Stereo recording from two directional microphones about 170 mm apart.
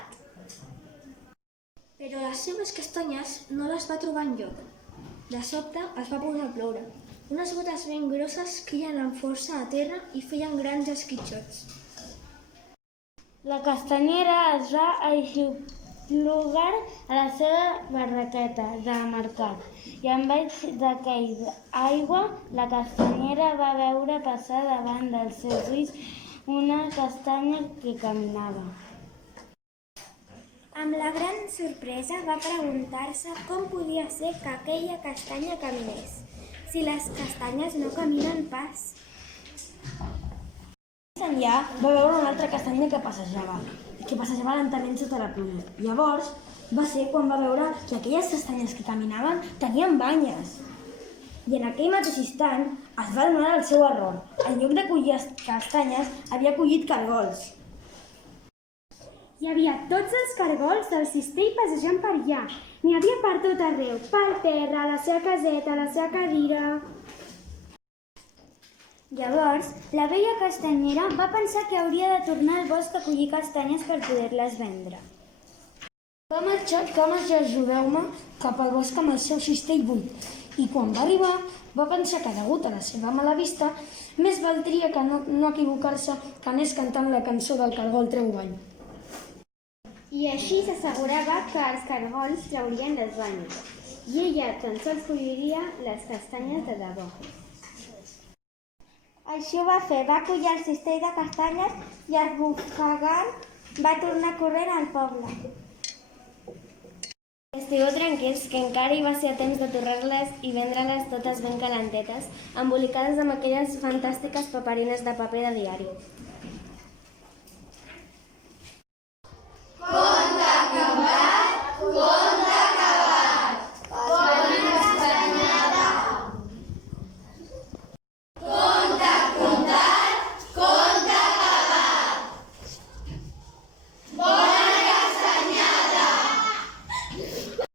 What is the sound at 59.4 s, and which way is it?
A woman's voice, 20° left (ahead or behind).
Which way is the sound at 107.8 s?
30° left (ahead or behind).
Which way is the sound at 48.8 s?
40° left (ahead or behind).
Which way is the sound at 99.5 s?
45° left (ahead or behind).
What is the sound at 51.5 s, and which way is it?
A woman's voice, 35° left (ahead or behind).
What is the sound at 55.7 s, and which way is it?
A woman's voice, 40° left (ahead or behind).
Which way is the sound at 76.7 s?
30° left (ahead or behind).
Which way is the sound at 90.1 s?
20° left (ahead or behind).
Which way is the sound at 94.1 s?
20° left (ahead or behind).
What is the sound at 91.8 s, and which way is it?
A woman's voice, 20° left (ahead or behind).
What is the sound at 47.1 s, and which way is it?
A woman's voice, 25° left (ahead or behind).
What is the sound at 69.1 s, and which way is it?
A woman's voice, 15° left (ahead or behind).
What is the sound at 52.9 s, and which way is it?
A woman's voice, 35° left (ahead or behind).